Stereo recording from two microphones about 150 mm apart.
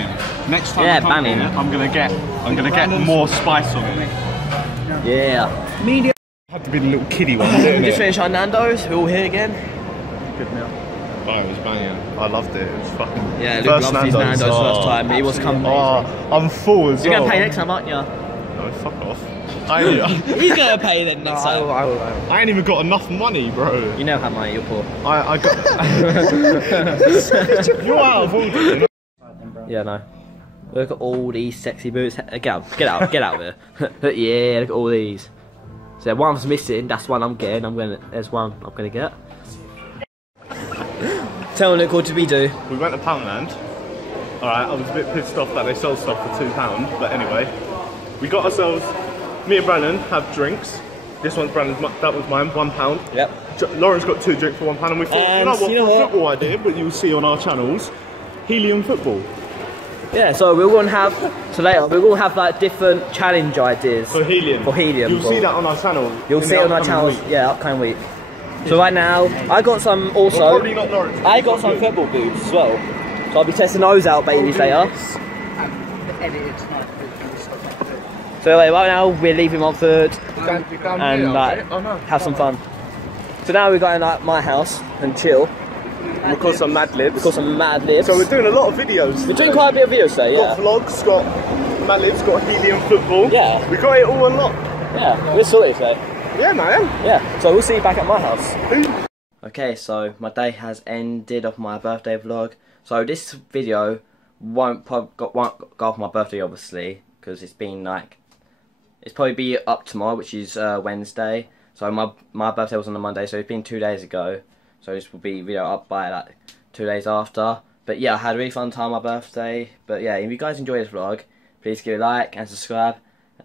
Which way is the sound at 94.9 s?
30° right (ahead or behind).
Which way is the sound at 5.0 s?
15° right (ahead or behind).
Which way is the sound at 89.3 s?
30° right (ahead or behind).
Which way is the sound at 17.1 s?
5° left (ahead or behind).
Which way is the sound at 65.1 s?
30° left (ahead or behind).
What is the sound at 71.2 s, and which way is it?
Speech, 45° right (ahead or behind).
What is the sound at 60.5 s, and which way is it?
Speech, 25° right (ahead or behind).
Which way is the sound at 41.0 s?
35° right (ahead or behind).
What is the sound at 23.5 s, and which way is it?
Speech, 30° right (ahead or behind).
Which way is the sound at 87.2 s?
30° right (ahead or behind).